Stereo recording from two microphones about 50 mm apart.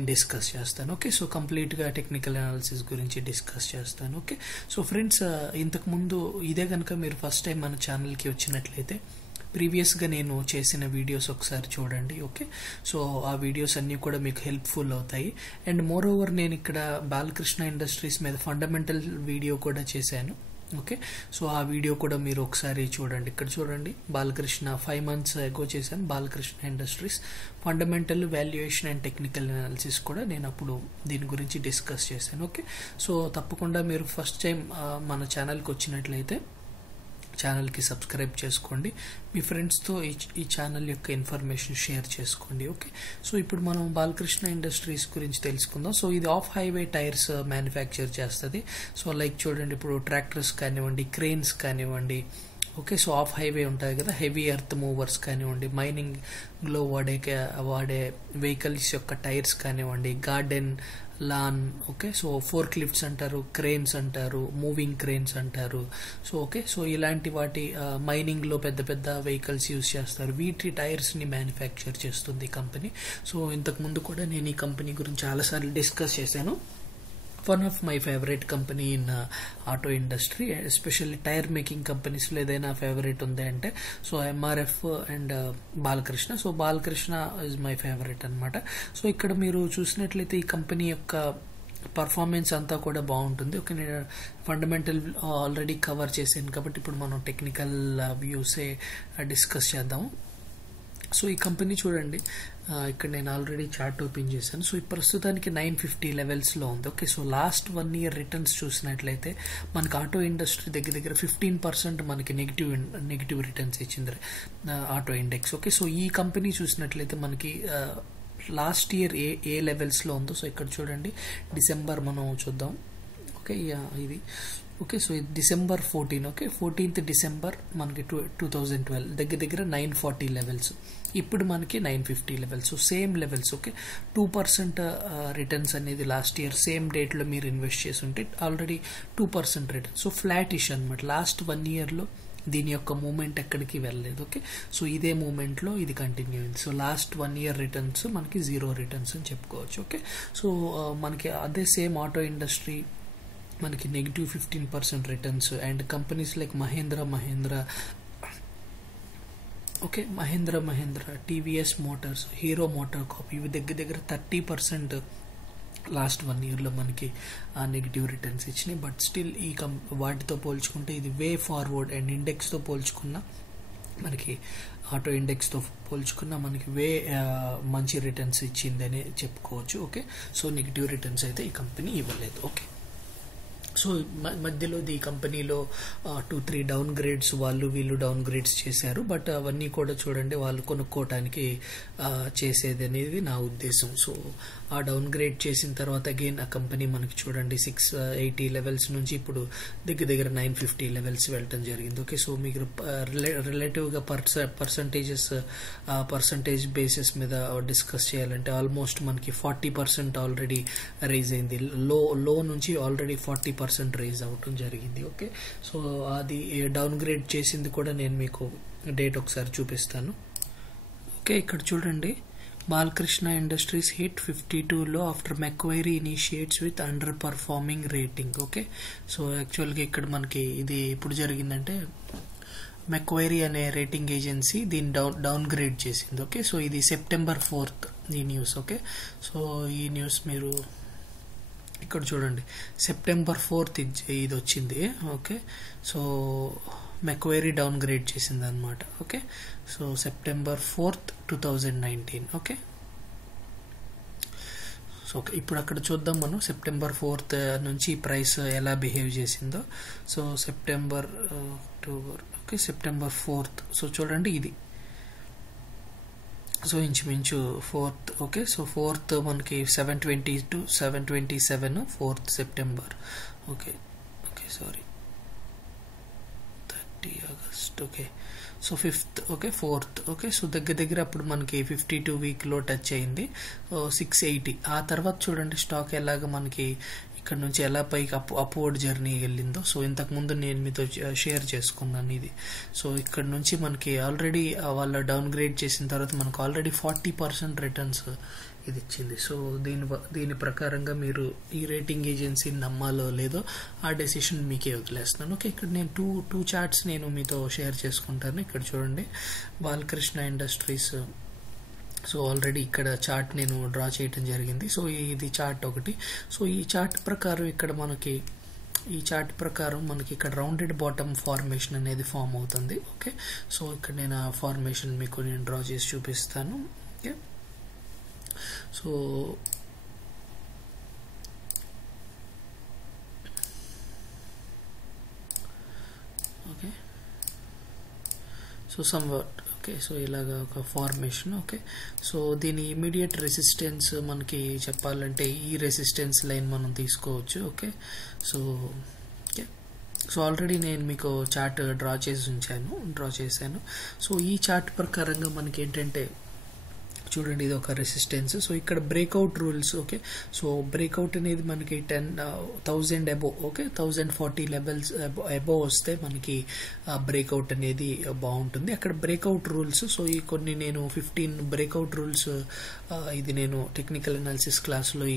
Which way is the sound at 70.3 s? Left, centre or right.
Centre.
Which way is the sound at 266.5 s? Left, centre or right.
Centre.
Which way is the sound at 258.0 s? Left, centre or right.
Centre.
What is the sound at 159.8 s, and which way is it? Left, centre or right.
Speech, centre.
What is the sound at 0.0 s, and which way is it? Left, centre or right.
Speech, centre.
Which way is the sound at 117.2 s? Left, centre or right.
Centre.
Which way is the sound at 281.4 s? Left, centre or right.
Centre.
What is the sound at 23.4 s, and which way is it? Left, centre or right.
A man's voice, centre.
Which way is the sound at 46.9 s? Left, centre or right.
Centre.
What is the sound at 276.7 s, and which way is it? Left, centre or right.
Speech, centre.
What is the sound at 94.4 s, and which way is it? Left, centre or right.
Speech, centre.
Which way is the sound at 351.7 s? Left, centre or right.
Centre.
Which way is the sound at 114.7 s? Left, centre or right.
Centre.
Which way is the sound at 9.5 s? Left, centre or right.
Centre.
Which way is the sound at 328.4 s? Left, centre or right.
Centre.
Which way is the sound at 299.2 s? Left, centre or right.
Centre.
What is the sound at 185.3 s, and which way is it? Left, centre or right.
Speech, centre.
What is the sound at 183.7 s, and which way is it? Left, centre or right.
Speech, centre.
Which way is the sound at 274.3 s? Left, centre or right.
Centre.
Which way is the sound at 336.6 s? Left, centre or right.
Centre.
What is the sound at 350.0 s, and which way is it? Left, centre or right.
Speech, centre.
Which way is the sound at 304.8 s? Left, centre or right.
Centre.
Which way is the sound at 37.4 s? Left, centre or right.
Centre.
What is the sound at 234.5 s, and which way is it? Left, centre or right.
Speech, centre.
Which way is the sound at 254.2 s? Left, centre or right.
Centre.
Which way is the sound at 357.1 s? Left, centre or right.
Centre.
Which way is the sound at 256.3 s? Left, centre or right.
Centre.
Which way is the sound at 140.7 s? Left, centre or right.
Centre.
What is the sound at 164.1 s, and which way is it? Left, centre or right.
Speech, centre.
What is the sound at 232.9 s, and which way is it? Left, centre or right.
Speech, centre.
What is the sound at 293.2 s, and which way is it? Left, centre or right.
Speech, centre.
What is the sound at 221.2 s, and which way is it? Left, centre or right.
Speech, centre.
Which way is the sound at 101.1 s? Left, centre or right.
Centre.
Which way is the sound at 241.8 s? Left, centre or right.
Centre.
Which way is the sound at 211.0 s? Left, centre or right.
Centre.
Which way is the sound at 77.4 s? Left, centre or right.
Centre.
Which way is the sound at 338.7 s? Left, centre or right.
Centre.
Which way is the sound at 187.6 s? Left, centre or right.
Centre.